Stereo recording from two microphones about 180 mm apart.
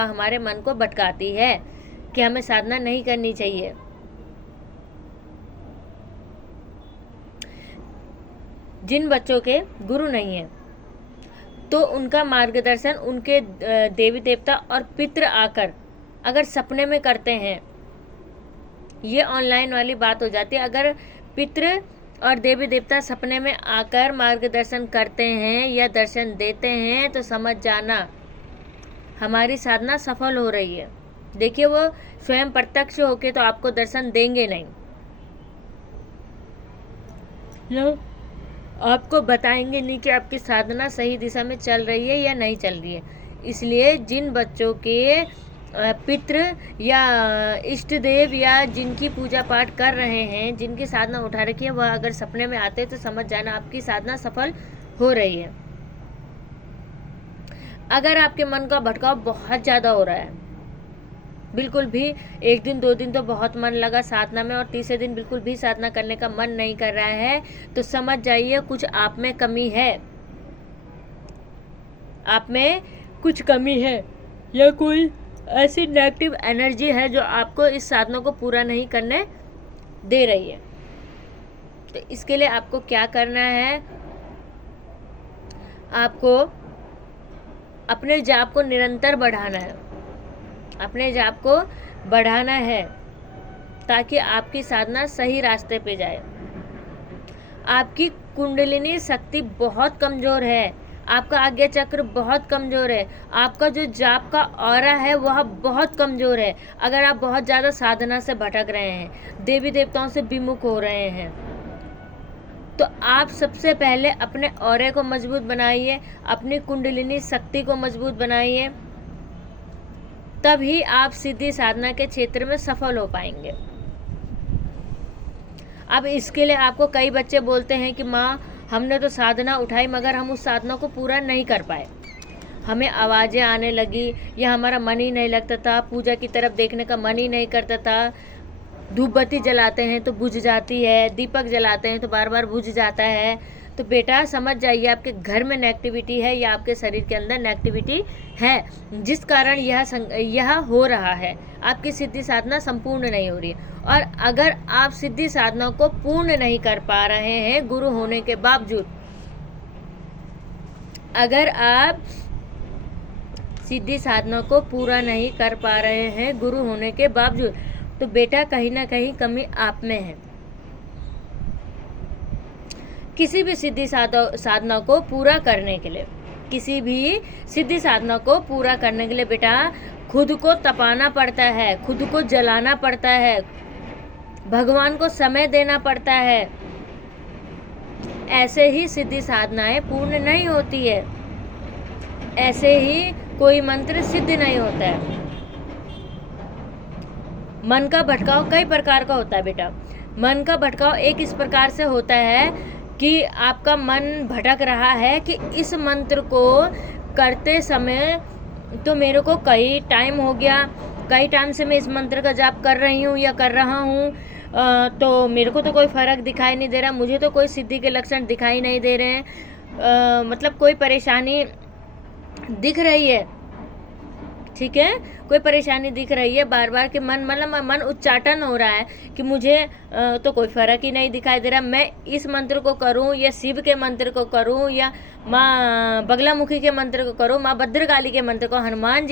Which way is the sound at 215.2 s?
15° right (ahead or behind).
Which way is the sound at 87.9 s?
15° right (ahead or behind).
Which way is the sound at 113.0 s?
15° right (ahead or behind).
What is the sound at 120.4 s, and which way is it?
A woman's voice, 15° right (ahead or behind).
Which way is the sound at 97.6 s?
15° right (ahead or behind).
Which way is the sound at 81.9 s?
15° right (ahead or behind).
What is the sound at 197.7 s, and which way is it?
A woman's voice, 15° right (ahead or behind).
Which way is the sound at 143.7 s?
15° right (ahead or behind).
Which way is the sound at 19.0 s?
15° right (ahead or behind).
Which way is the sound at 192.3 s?
10° right (ahead or behind).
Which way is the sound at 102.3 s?
15° right (ahead or behind).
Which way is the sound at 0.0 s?
15° right (ahead or behind).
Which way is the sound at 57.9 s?
15° right (ahead or behind).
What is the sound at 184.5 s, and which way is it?
A woman's voice, 15° right (ahead or behind).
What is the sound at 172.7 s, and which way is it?
A woman's voice, 15° right (ahead or behind).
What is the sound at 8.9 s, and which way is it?
A woman's voice, 15° right (ahead or behind).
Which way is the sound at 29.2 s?
15° right (ahead or behind).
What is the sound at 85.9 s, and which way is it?
A woman's voice, 15° right (ahead or behind).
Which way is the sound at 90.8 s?
15° right (ahead or behind).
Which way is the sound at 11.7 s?
15° right (ahead or behind).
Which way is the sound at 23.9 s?
15° right (ahead or behind).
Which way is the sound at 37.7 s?
10° right (ahead or behind).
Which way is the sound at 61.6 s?
15° right (ahead or behind).